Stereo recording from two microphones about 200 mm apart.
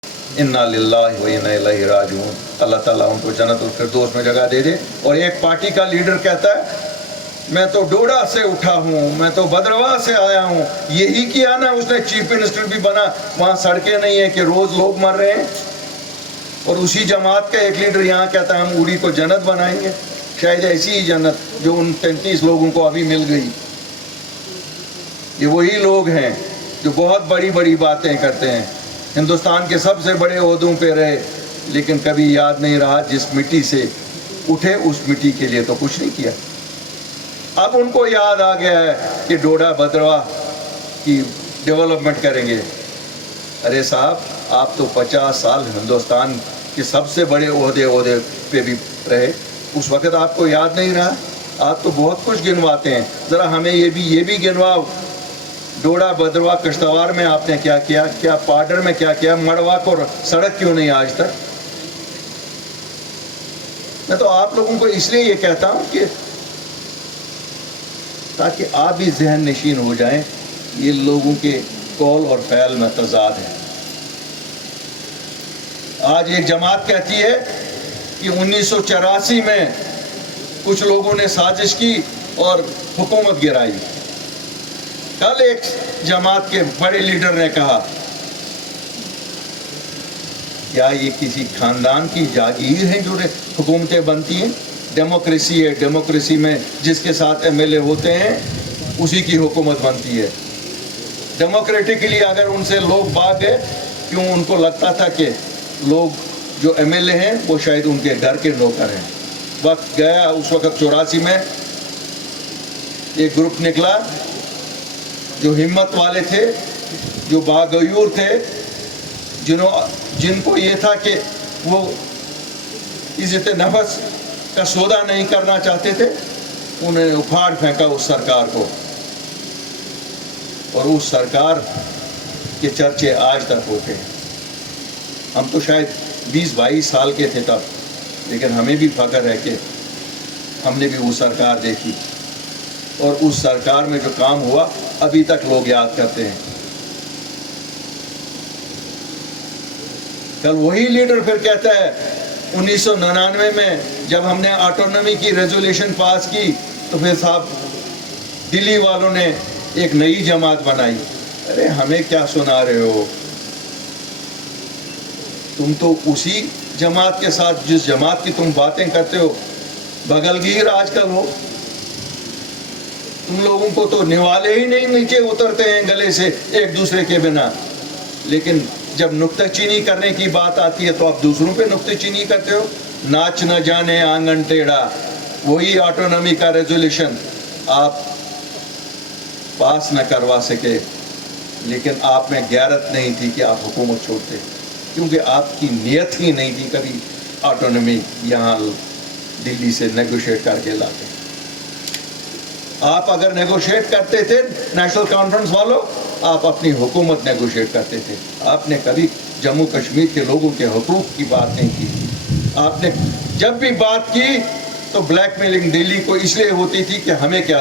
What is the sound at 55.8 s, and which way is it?
Speech, 65° left (ahead or behind).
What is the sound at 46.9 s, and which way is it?
Speech, 65° left (ahead or behind).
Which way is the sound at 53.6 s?
Centre (ahead or behind).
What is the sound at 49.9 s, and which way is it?
Speech, 60° left (ahead or behind).